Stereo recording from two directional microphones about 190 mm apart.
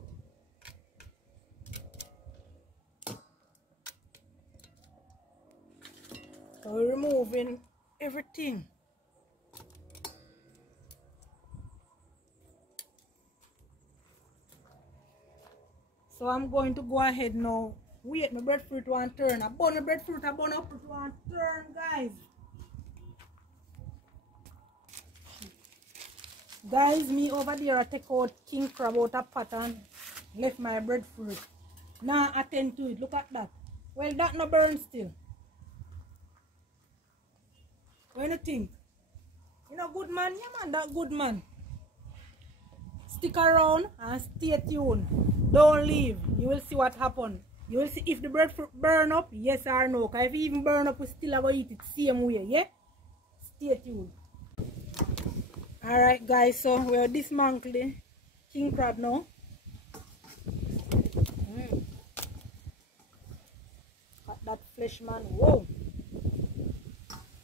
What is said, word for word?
So we're removing everything. So I'm going to go ahead now. Wait, my breadfruit want turn. I burn the breadfruit, I burn up it want turn, guys. Guys, me over there I take out king crab out of pot and left my breadfruit. Now attend to it. Look at that. Well, that no burn still. What do you think? You know, good man? Yeah, man, that good man. Stick around and stay tuned. Don't leave. You will see what happens. You will see if the breadfruit burn up, yes or no. Because if it even burn up, we still have to eat it same way, yeah? Stay tuned. Alright, guys, so we're dismantling king crab now. Mm. Got that flesh, man. Whoa.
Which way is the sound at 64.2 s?
35° left (ahead or behind).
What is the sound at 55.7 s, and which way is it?
Speech, 50° left (ahead or behind).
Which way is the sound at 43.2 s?
30° right (ahead or behind).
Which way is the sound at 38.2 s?
35° right (ahead or behind).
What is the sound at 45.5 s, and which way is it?
A woman's voice, centre (ahead or behind).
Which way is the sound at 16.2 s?
15° left (ahead or behind).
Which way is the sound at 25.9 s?
25° right (ahead or behind).